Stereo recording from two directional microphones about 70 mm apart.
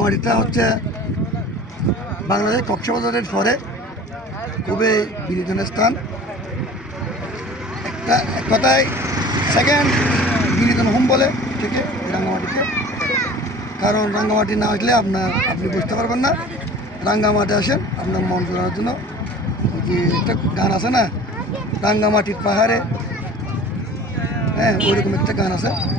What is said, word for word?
এটা হচ্ছে বাংলাদেশ কক্সবাজারের পরে খুবই বিনোদনের স্থান। একটা এক কথায় সেকেন্ড বিনোদন হোম বলে ঠিক রাঙ্গামাটিকে, কারণ রাঙ্গামাটি না আসলে আপনার আপনি বুঝতে পারবেন না। রাঙ্গামাটি আসেন আপনার মন জোড়ানোর জন্য। যে একটা গান আছে না, রাঙ্গামাটির পাহাড়ে, হ্যাঁ ওইরকম একটা গান আছে।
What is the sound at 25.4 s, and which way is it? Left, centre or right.
Speech, left.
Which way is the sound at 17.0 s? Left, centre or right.
Left.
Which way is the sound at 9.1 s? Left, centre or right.
Right.